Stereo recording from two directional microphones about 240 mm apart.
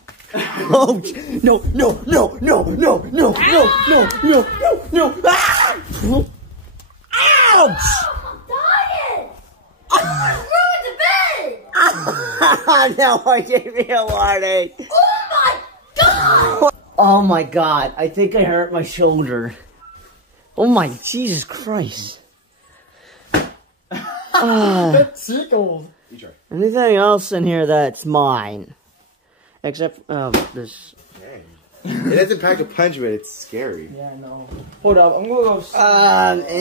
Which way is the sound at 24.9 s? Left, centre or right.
Left.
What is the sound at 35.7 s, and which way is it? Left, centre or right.
Speech, right.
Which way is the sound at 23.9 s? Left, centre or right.
Centre.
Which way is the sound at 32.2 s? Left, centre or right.
Left.